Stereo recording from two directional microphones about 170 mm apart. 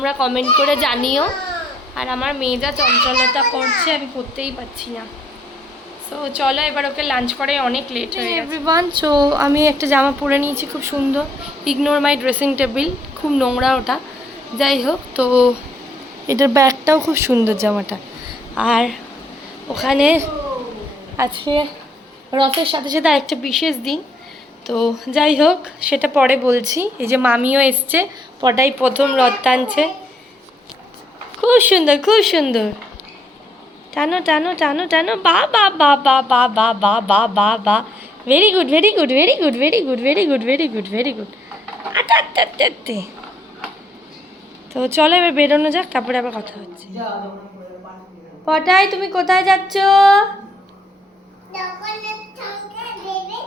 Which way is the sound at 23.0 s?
Centre (ahead or behind).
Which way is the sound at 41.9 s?
25° right (ahead or behind).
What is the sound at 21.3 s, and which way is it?
A woman's voice, 30° right (ahead or behind).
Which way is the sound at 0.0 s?
Centre (ahead or behind).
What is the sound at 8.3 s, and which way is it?
A woman's voice, 15° right (ahead or behind).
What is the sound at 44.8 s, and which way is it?
Speech, 15° right (ahead or behind).